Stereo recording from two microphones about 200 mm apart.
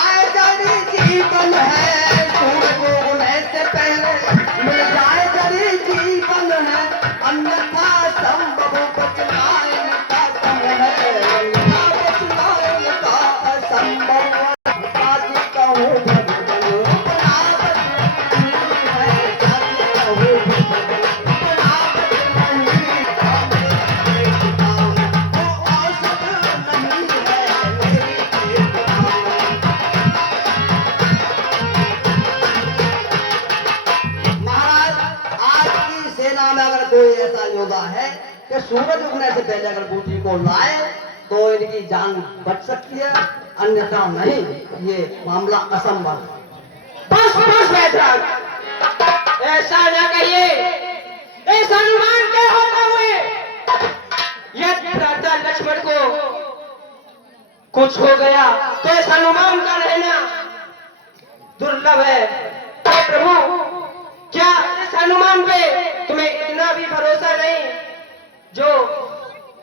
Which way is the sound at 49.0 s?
55° left (ahead or behind).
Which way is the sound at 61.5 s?
55° left (ahead or behind).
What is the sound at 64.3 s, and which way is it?
Child singing, 55° left (ahead or behind).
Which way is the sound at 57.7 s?
55° left (ahead or behind).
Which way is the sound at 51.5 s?
55° left (ahead or behind).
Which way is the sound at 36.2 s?
60° left (ahead or behind).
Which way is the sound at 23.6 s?
60° left (ahead or behind).